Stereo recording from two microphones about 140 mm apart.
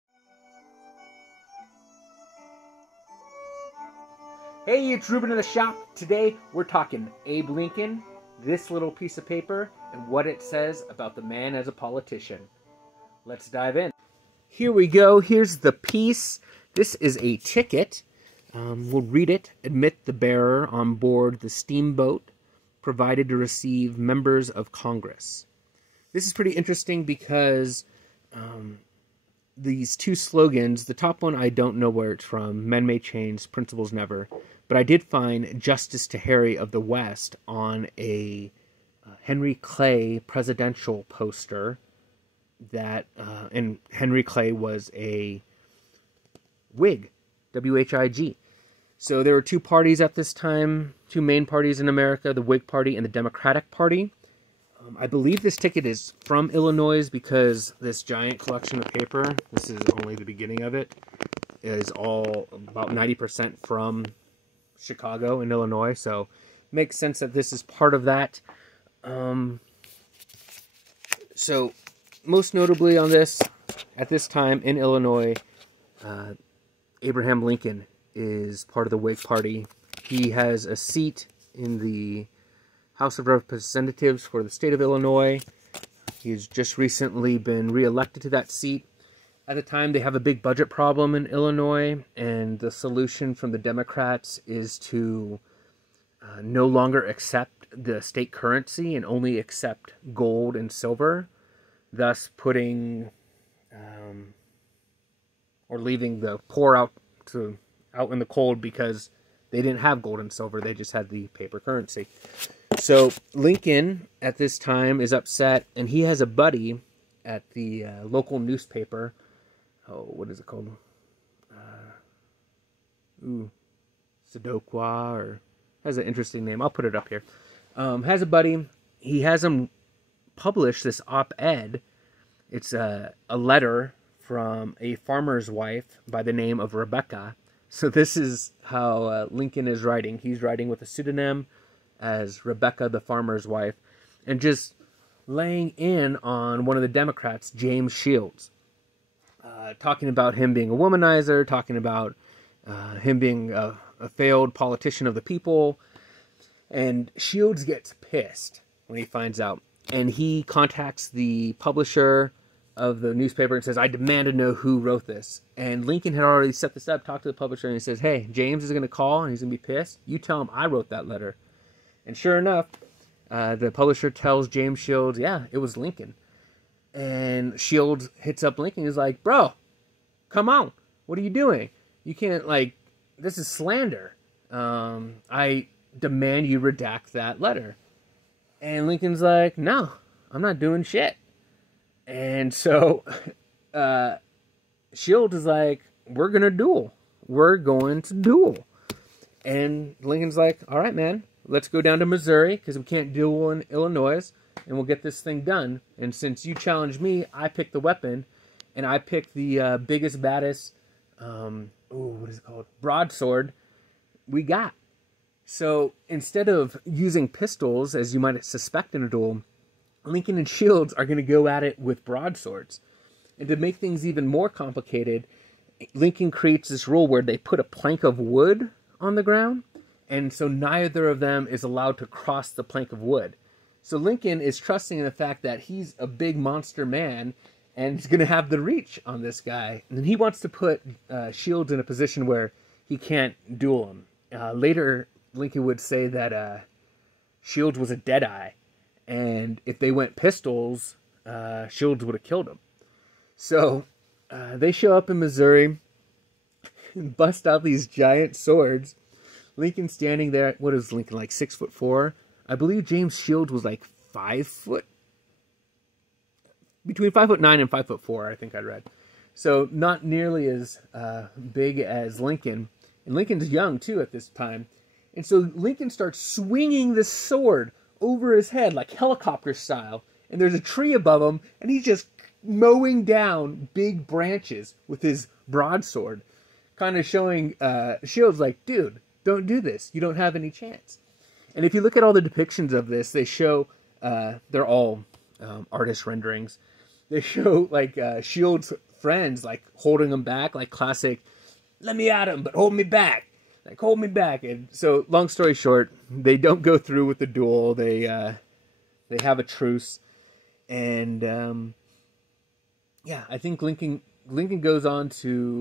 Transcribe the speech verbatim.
Hey, it's Ruben of the shop. Today we're talking Abe Lincoln, this little piece of paper, and what it says about the man as a politician. Let's dive in. Here we go. Here's the piece. This is a ticket. Um, we'll read it. Admit the bearer on board the steamboat provided to receive members of Congress. This is pretty interesting because um, these two slogans, the top one I don't know where it's from, men may change, principles never, but I did find Justice to Harry of the West on a uh, Henry Clay presidential poster that, uh, and Henry Clay was a Whig, W H I G. So there were two parties at this time, two main parties in America, the Whig Party and the Democratic Party. Um, I believe this ticket is from Illinois because this giant collection of paper, this is only the beginning of it, is all about ninety percent from Chicago in Illinois. So it makes sense that this is part of that. Um, so most notably on this, at this time in Illinois, uh, Abraham Lincoln is part of the Whig Party. He has a seat in the House of Representatives for the state of Illinois. He's just recently been reelected to that seat. At the time, they have a big budget problem in Illinois, and the solution from the Democrats is to uh, no longer accept the state currency and only accept gold and silver, thus putting um, or leaving the poor out to out in the cold because they didn't have gold and silver. They just had the paper currency. So Lincoln at this time is upset, and he has a buddy at the uh, local newspaper. Oh, what is it called? Uh, ooh, Sudoqua, or has an interesting name. I'll put it up here. Um, has a buddy. He has him publish this op-ed. It's a, a letter from a farmer's wife by the name of Rebecca. So this is how uh, Lincoln is writing. He's writing with a pseudonym as Rebecca, the farmer's wife, and just laying in on one of the Democrats, James Shields, uh, talking about him being a womanizer, talking about uh, him being a, a failed politician of the people, and Shields gets pissed when he finds out, and he contacts the publisher of the newspaper and says, I demand to know who wrote this. And Lincoln had already set this up, talked to the publisher, and he says, hey, James is going to call, and he's going to be pissed. You tell him I wrote that letter. And sure enough, uh, the publisher tells James Shields, yeah, it was Lincoln. And S H I E L D hits up Lincoln and is like, bro, come on. What are you doing? You can't, like, this is slander. Um, I demand you redact that letter. And Lincoln's like, no, I'm not doing shit. And so uh, S H I E L D is like, we're going to duel. We're going to duel. And Lincoln's like, all right, man, let's go down to Missouri because we can't duel in Illinois, and we'll get this thing done. And since you challenged me, I picked the weapon, and I picked the uh, biggest, baddest, um, ooh, what is it called? broadsword we got. So instead of using pistols, as you might suspect in a duel, Lincoln and Shields are going to go at it with broadswords. And to make things even more complicated, Lincoln creates this rule where they put a plank of wood on the ground, and so neither of them is allowed to cross the plank of wood. So Lincoln is trusting in the fact that he's a big monster man, and he's going to have the reach on this guy. And he wants to put uh, Shields in a position where he can't duel him. Uh, later, Lincoln would say that uh, Shields was a deadeye, and if they went pistols, uh, Shields would have killed him. So uh, they show up in Missouri, bust out these giant swords. Lincoln standing there. What is Lincoln, like six foot four? I believe James Shields was like five foot, between five foot nine and five foot four. I think I read. So not nearly as uh, big as Lincoln. And Lincoln's young too at this time. And so Lincoln starts swinging this sword over his head like helicopter style. And there's a tree above him, and he's just mowing down big branches with his broadsword, kind of showing uh, Shields like, dude, don't do this. You don't have any chance. And if you look at all the depictions of this, they show, uh, they're all um, artist renderings. They show, like, uh, Shields' friends, like, holding him back, like classic, let me at him, but hold me back. Like, hold me back. And so, long story short, they don't go through with the duel. They, uh, they have a truce. And, um, yeah, I think Lincoln, Lincoln goes on to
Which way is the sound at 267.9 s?
40° right (ahead or behind).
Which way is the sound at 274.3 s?
60° right (ahead or behind).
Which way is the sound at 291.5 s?
30° right (ahead or behind).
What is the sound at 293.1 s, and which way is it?
Speech, 65° right (ahead or behind).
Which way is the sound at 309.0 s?
40° right (ahead or behind).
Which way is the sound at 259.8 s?
45° right (ahead or behind).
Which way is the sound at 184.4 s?
50° right (ahead or behind).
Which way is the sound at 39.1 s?
45° right (ahead or behind).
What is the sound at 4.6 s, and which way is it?
Speech, 25° left (ahead or behind).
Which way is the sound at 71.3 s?
70° right (ahead or behind).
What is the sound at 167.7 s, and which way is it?
Speech, 50° right (ahead or behind).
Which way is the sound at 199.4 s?
60° right (ahead or behind).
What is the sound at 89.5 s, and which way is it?
Speech, 60° right (ahead or behind).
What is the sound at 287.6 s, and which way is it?
Speech, 75° right (ahead or behind).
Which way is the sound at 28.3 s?
65° right (ahead or behind).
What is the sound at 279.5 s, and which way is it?
Speech, 30° right (ahead or behind).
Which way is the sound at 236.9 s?
55° right (ahead or behind).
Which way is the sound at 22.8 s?
65° right (ahead or behind).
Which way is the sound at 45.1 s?
55° right (ahead or behind).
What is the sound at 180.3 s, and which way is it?
Speech, 40° right (ahead or behind).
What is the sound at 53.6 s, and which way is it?
Speech, 45° right (ahead or behind).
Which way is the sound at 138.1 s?
30° right (ahead or behind).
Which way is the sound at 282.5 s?
30° right (ahead or behind).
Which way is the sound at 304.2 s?
60° right (ahead or behind).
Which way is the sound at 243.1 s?
5° right (ahead or behind).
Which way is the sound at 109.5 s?
35° right (ahead or behind).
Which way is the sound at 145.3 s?
55° right (ahead or behind).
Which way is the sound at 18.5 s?
55° right (ahead or behind).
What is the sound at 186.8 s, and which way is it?
Speech, 60° right (ahead or behind).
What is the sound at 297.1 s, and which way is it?
Speech, 40° right (ahead or behind).